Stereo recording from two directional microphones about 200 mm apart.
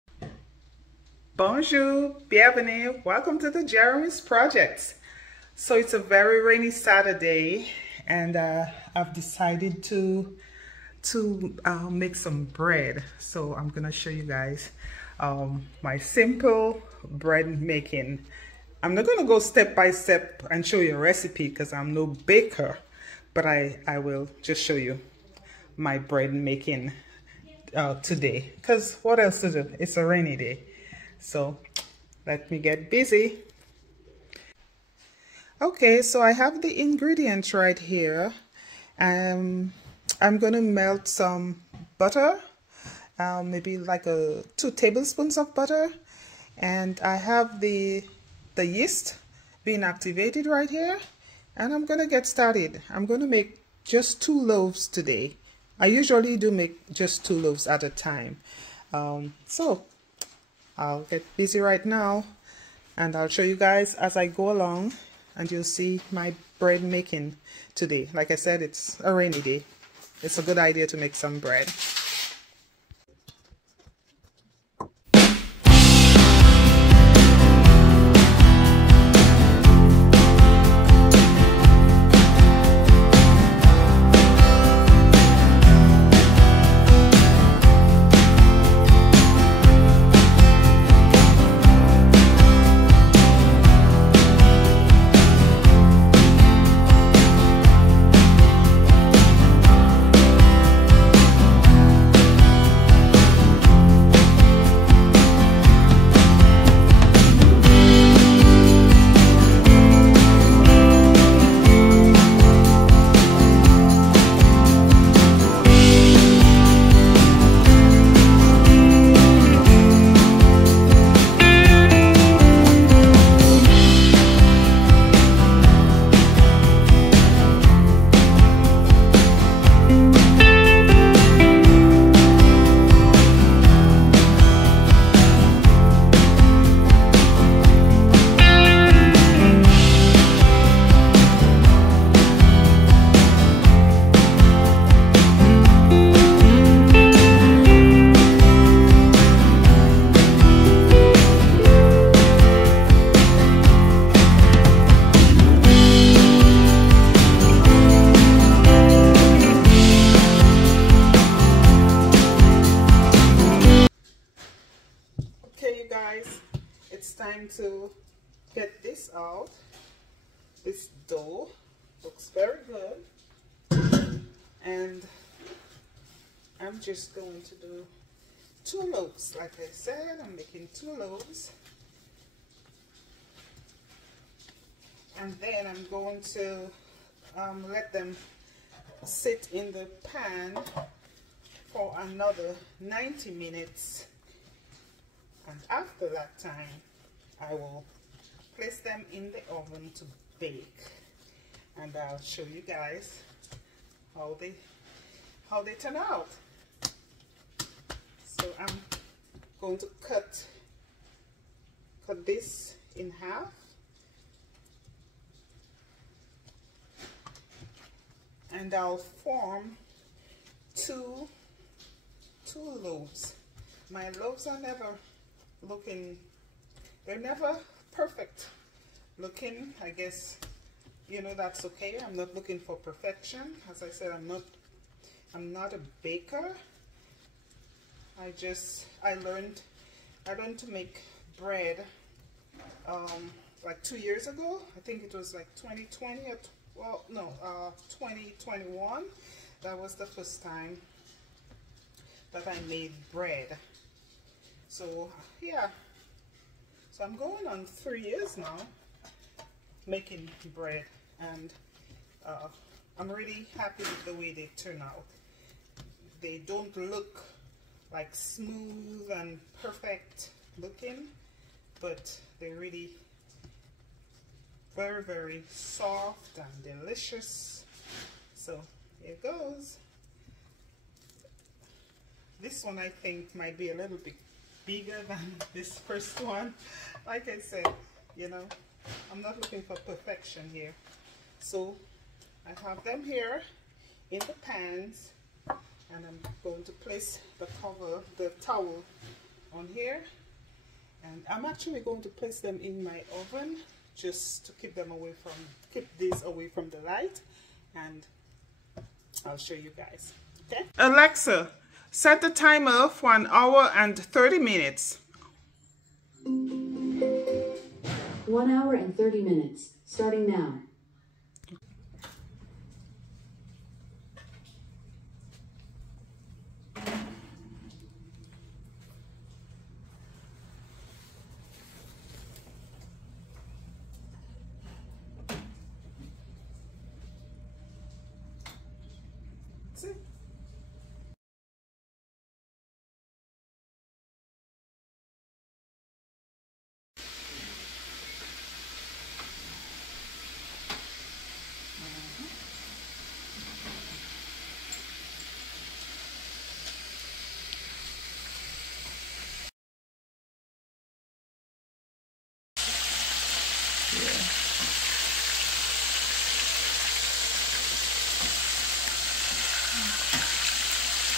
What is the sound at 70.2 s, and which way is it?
Speech, 20° right (ahead or behind).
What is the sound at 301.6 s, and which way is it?
A woman's voice, 25° right (ahead or behind).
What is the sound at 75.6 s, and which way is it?
Music, centre (ahead or behind).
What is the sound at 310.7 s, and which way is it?
Speech, 5° right (ahead or behind).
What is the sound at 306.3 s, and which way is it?
A woman's voice, 25° right (ahead or behind).